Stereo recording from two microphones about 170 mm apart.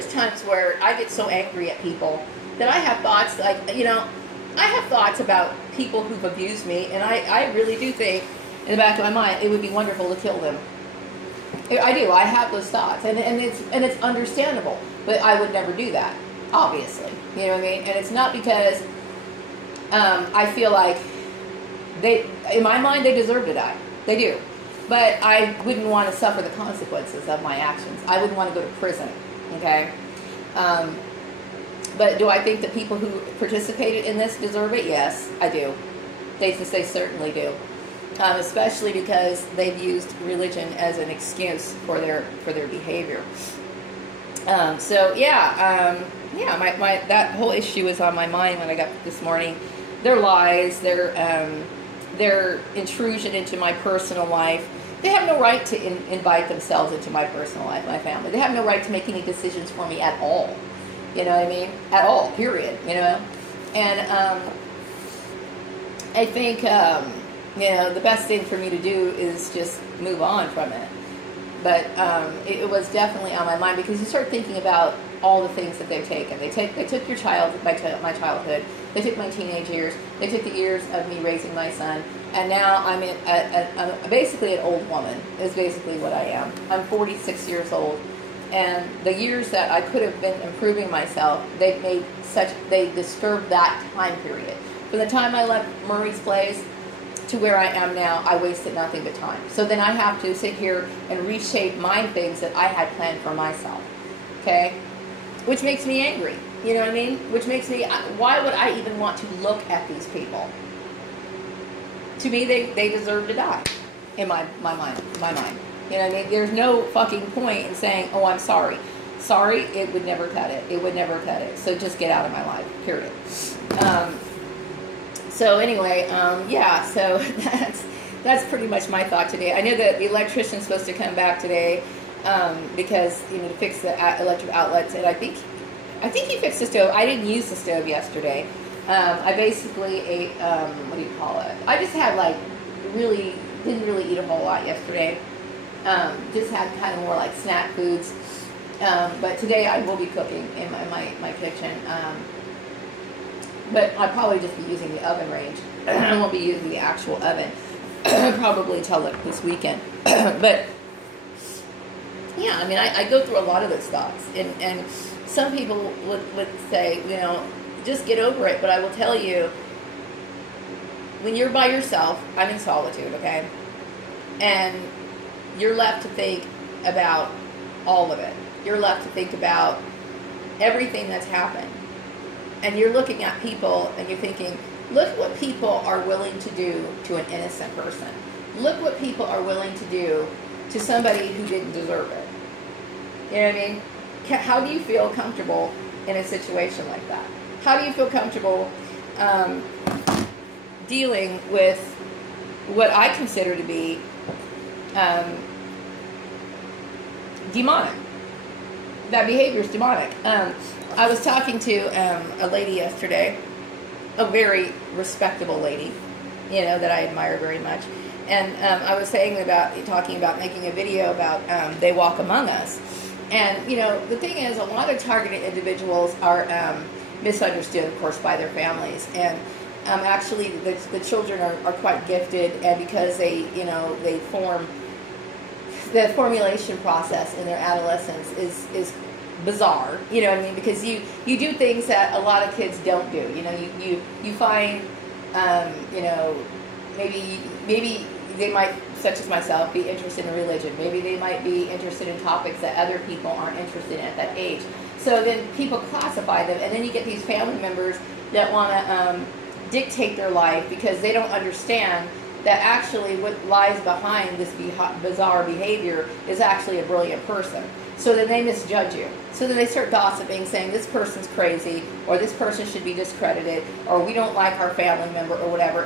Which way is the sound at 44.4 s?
40° left (ahead or behind).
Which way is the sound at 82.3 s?
30° left (ahead or behind).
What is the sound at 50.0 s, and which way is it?
Speech, 30° left (ahead or behind).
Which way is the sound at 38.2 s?
40° left (ahead or behind).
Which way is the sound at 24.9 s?
30° left (ahead or behind).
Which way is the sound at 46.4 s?
45° left (ahead or behind).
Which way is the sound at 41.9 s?
40° left (ahead or behind).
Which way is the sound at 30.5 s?
35° left (ahead or behind).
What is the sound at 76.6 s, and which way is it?
A woman's voice, 30° left (ahead or behind).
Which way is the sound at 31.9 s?
35° left (ahead or behind).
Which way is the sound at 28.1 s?
30° left (ahead or behind).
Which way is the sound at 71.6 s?
30° left (ahead or behind).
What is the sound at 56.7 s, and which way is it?
Speech, 35° left (ahead or behind).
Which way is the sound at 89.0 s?
30° left (ahead or behind).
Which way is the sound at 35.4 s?
35° left (ahead or behind).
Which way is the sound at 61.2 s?
30° left (ahead or behind).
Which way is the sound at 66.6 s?
35° left (ahead or behind).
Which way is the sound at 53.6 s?
35° left (ahead or behind).